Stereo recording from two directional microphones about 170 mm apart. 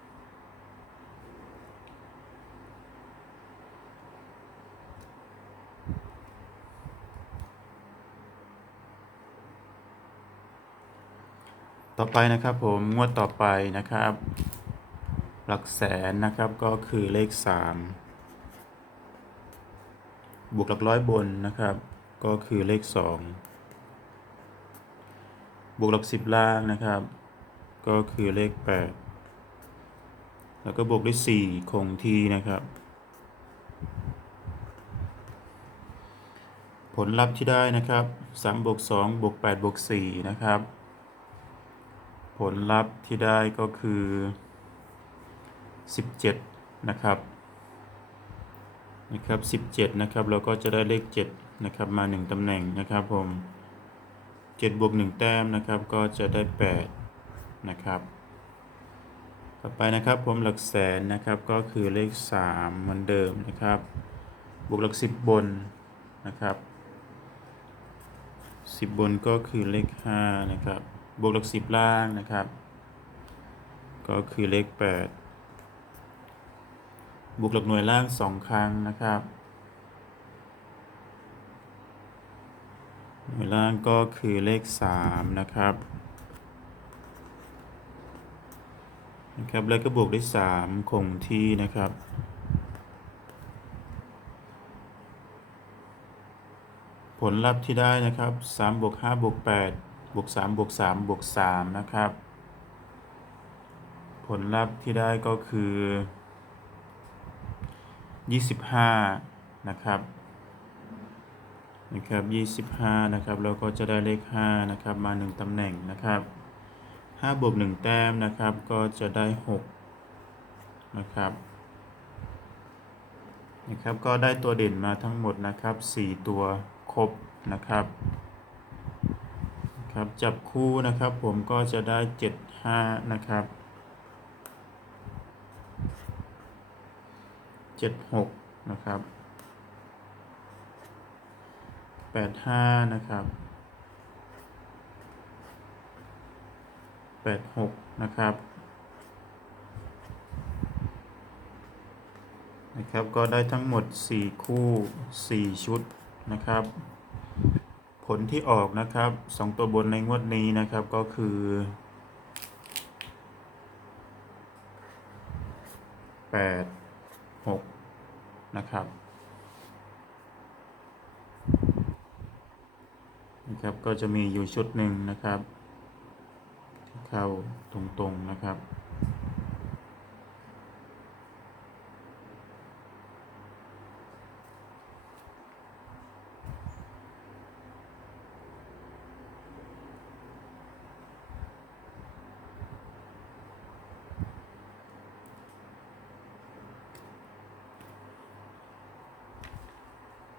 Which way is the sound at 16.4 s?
30° left (ahead or behind).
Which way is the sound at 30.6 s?
40° left (ahead or behind).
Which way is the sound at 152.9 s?
20° left (ahead or behind).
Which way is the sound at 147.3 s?
25° left (ahead or behind).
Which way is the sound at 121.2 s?
35° left (ahead or behind).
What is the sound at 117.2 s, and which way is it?
Speech, 40° left (ahead or behind).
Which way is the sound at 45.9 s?
15° left (ahead or behind).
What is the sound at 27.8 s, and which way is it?
Speech, 55° left (ahead or behind).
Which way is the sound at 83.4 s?
45° left (ahead or behind).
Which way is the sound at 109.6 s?
25° left (ahead or behind).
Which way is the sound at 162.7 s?
55° right (ahead or behind).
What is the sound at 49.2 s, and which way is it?
Speech, 35° left (ahead or behind).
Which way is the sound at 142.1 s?
30° left (ahead or behind).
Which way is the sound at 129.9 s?
30° left (ahead or behind).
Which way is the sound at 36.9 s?
30° left (ahead or behind).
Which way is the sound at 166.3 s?
25° left (ahead or behind).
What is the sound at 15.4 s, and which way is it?
Speech, 10° left (ahead or behind).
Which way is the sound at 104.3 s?
10° left (ahead or behind).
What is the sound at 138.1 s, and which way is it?
Speech, 30° left (ahead or behind).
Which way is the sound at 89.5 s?
45° left (ahead or behind).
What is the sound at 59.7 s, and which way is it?
Speech, 35° left (ahead or behind).